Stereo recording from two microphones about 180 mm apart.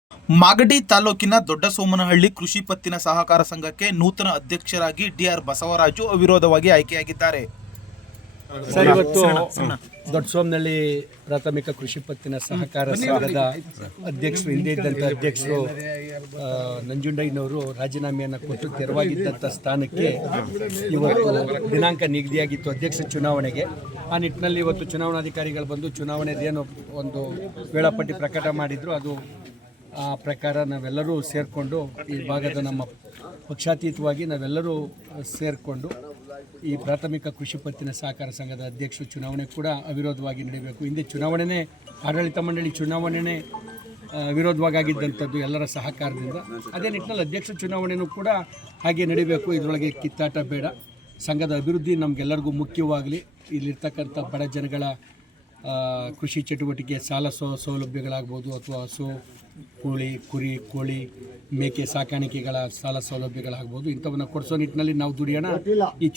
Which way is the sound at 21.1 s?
90° right.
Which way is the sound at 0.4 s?
55° left (ahead or behind).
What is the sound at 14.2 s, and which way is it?
Speech, 25° right (ahead or behind).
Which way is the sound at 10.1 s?
30° right (ahead or behind).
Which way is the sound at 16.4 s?
30° right (ahead or behind).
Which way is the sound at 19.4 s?
25° right (ahead or behind).